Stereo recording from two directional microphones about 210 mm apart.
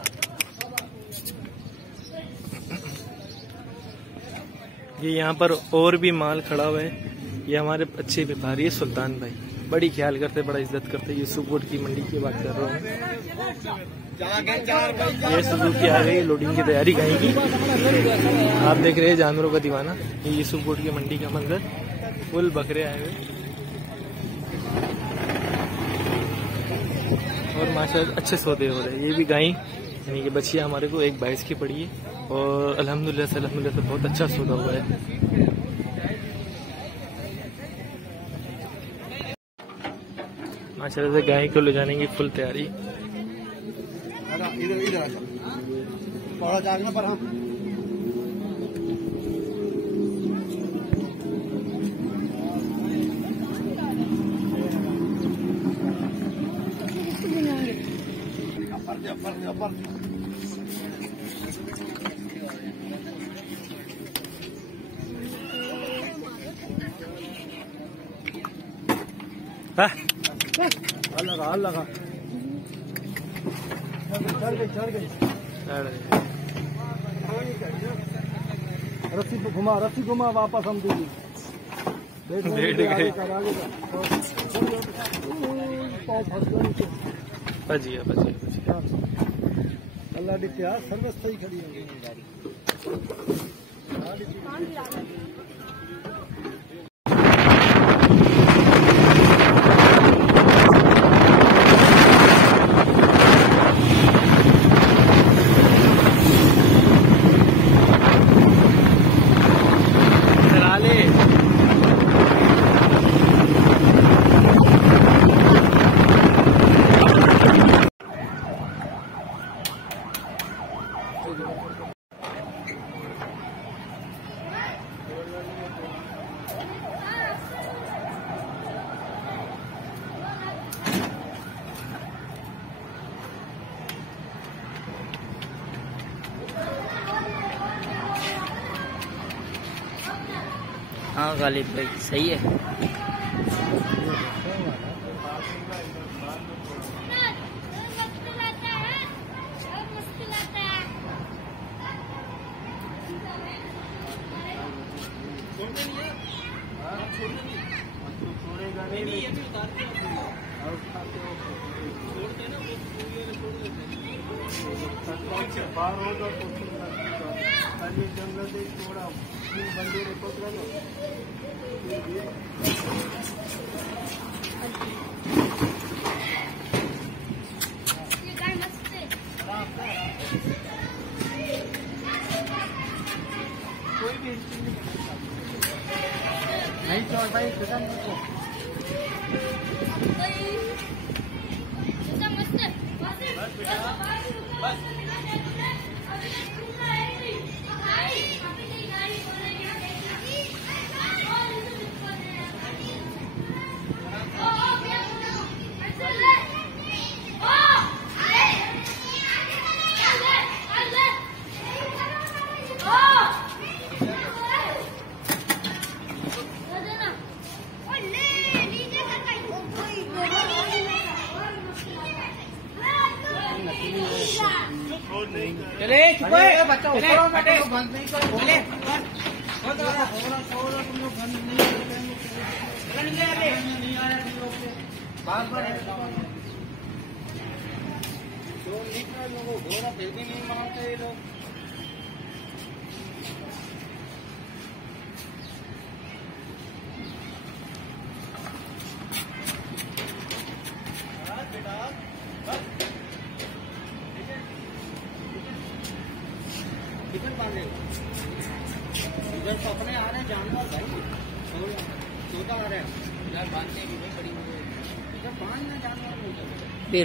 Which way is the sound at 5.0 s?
5° left (ahead or behind).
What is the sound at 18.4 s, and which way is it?
Speech, 20° right (ahead or behind).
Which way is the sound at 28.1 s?
15° left (ahead or behind).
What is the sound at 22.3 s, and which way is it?
Speech, 5° right (ahead or behind).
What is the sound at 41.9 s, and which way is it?
Speech, 5° right (ahead or behind).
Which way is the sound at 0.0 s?
10° left (ahead or behind).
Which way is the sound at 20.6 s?
Centre (ahead or behind).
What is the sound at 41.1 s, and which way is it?
Speech, 20° right (ahead or behind).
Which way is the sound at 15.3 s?
5° right (ahead or behind).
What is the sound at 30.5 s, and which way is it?
A man's voice, 15° right (ahead or behind).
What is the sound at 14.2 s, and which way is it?
Speech, 55° left (ahead or behind).